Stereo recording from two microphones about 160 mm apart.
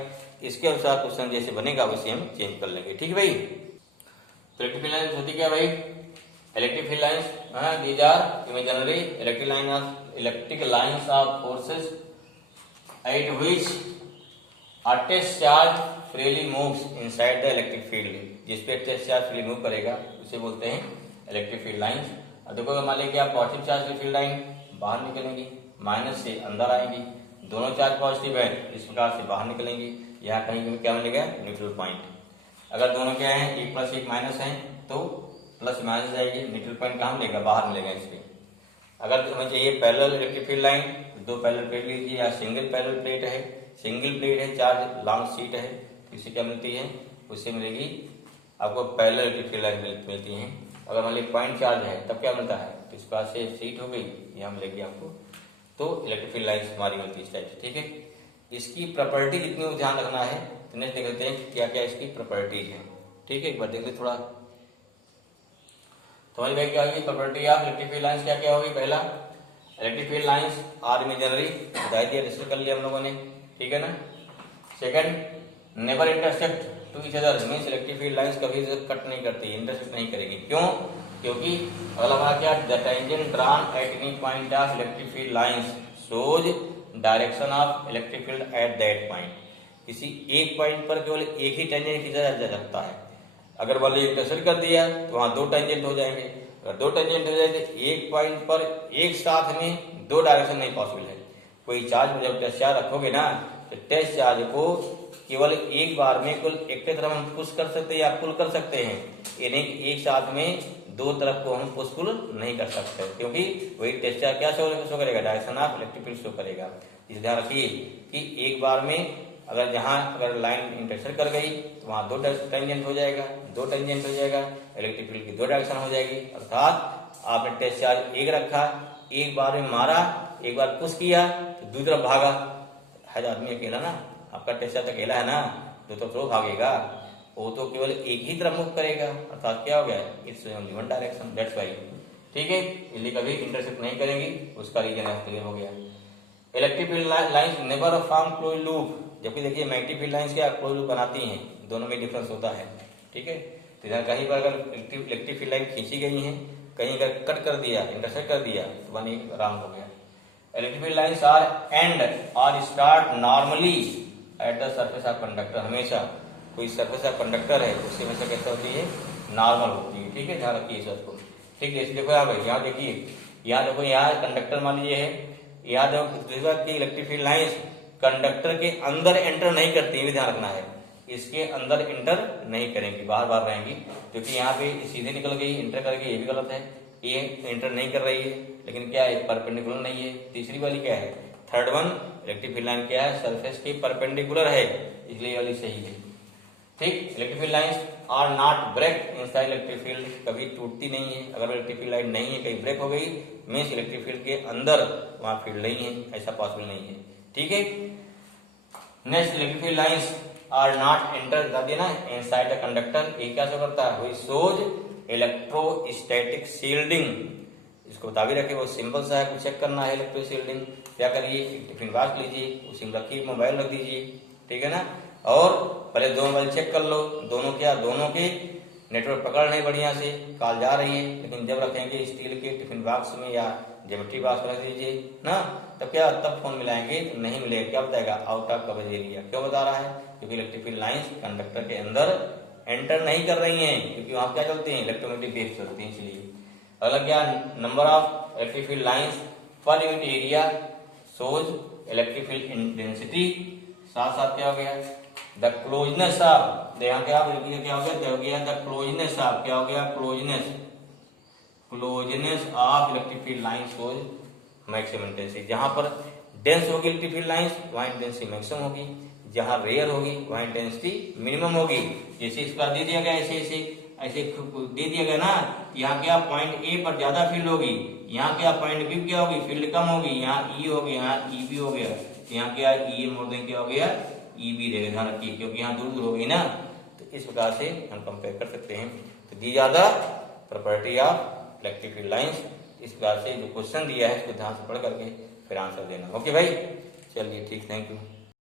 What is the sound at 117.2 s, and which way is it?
A man's voice, 20° left (ahead or behind).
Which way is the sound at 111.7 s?
15° left (ahead or behind).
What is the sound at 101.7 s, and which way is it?
A man's voice, 20° left (ahead or behind).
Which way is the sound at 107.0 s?
15° left (ahead or behind).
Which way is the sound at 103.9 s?
20° left (ahead or behind).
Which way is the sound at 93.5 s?
15° left (ahead or behind).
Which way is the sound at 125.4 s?
15° left (ahead or behind).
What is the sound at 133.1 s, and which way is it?
A man's voice, 15° left (ahead or behind).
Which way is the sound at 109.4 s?
20° left (ahead or behind).